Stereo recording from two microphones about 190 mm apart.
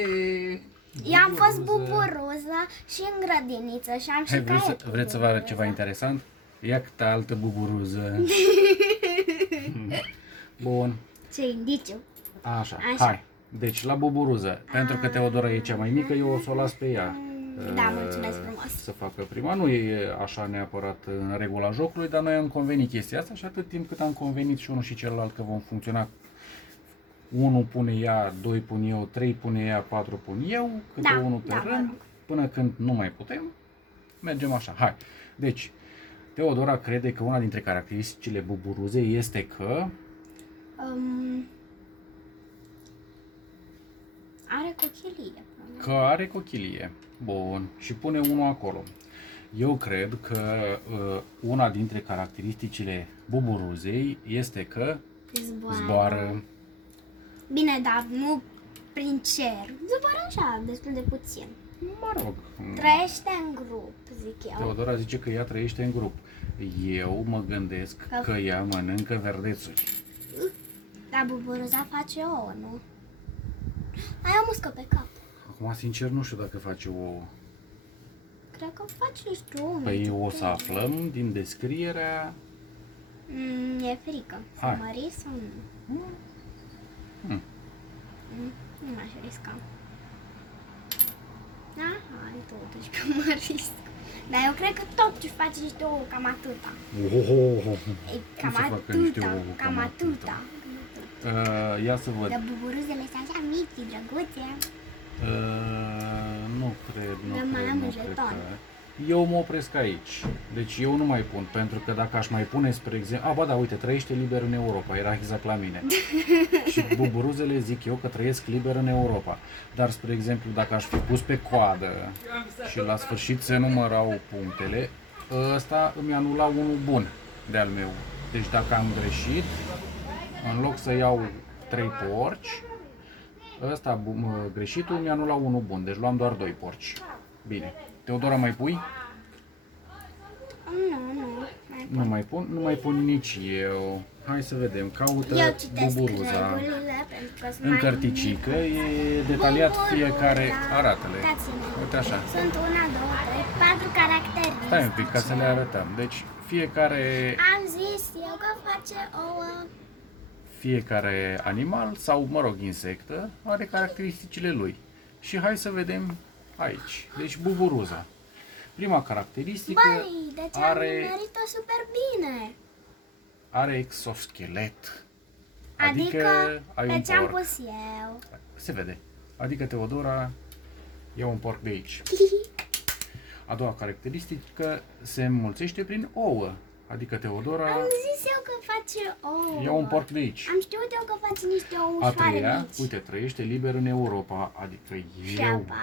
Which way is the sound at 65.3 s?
50° left (ahead or behind).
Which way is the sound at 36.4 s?
45° left (ahead or behind).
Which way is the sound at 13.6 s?
45° left (ahead or behind).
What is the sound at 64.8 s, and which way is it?
Speech, 55° left (ahead or behind).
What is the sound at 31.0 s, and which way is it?
A woman's voice, 50° right (ahead or behind).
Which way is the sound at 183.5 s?
50° left (ahead or behind).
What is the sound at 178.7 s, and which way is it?
Speech, 55° left (ahead or behind).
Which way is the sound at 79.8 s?
45° left (ahead or behind).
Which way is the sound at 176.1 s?
55° left (ahead or behind).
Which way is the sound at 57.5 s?
45° right (ahead or behind).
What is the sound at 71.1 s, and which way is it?
A woman's voice, 45° right (ahead or behind).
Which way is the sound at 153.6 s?
55° right (ahead or behind).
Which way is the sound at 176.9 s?
50° right (ahead or behind).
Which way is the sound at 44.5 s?
50° right (ahead or behind).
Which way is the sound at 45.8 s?
50° left (ahead or behind).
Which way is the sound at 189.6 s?
45° left (ahead or behind).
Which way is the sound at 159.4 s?
55° right (ahead or behind).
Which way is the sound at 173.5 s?
50° left (ahead or behind).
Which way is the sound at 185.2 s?
50° left (ahead or behind).